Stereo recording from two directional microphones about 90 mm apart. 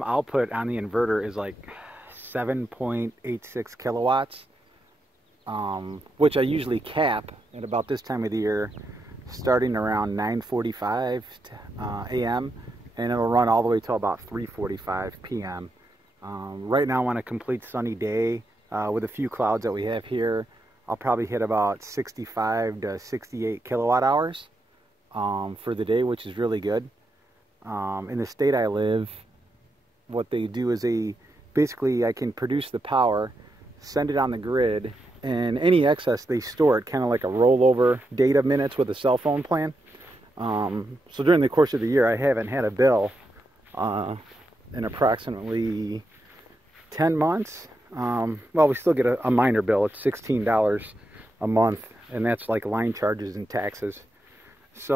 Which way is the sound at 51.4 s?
35° right (ahead or behind).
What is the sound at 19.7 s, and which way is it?
Speech, 60° right (ahead or behind).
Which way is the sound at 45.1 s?
70° right (ahead or behind).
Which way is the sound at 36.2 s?
40° right (ahead or behind).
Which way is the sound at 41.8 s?
30° right (ahead or behind).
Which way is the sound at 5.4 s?
60° right (ahead or behind).